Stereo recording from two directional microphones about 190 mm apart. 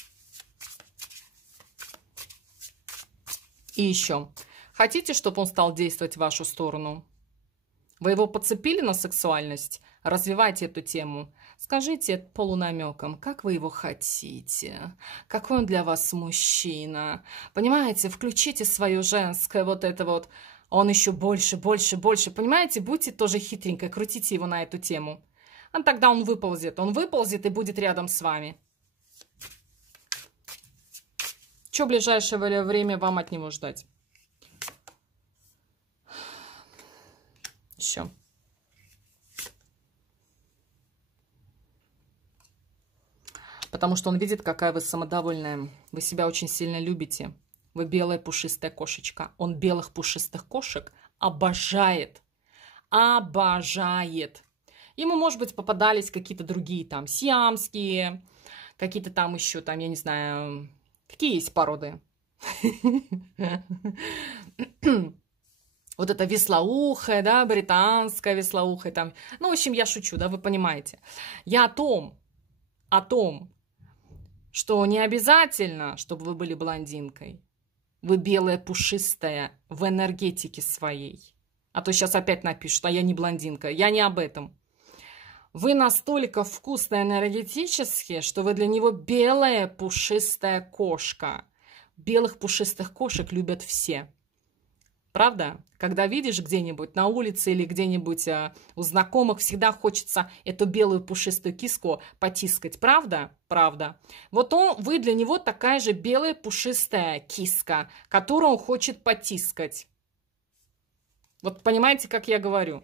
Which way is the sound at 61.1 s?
30° right (ahead or behind).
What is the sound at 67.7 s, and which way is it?
Speech, 40° right (ahead or behind).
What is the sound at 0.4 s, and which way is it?
Shuffling cards, 15° right (ahead or behind).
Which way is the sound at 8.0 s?
40° right (ahead or behind).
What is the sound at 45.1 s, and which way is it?
Speech, 25° right (ahead or behind).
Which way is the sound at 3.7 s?
35° right (ahead or behind).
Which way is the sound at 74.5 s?
40° right (ahead or behind).